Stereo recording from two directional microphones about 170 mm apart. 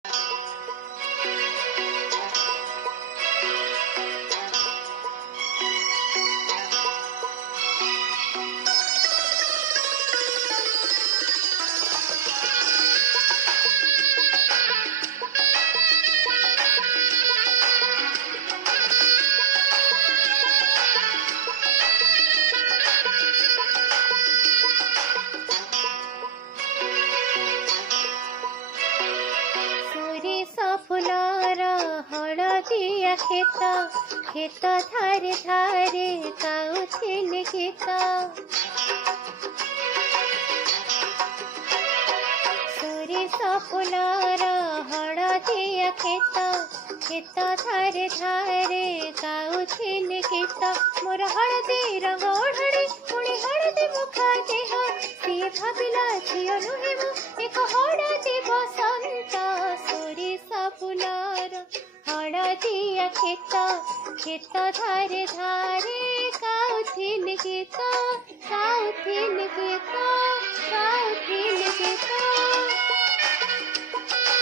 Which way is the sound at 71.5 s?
15° right (ahead or behind).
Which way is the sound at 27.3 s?
50° right (ahead or behind).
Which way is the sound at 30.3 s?
5° left (ahead or behind).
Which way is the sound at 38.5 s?
50° right (ahead or behind).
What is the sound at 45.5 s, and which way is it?
Music, centre (ahead or behind).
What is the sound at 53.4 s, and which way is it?
Music, 5° left (ahead or behind).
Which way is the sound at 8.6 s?
50° right (ahead or behind).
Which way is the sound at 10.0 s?
50° right (ahead or behind).